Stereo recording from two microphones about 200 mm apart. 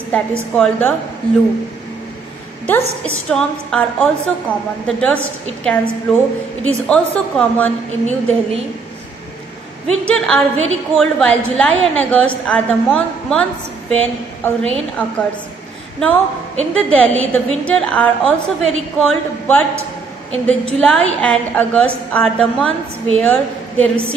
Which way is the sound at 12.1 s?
5° left (ahead or behind).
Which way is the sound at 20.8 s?
5° left (ahead or behind).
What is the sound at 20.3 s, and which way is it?
A woman's voice, 30° right (ahead or behind).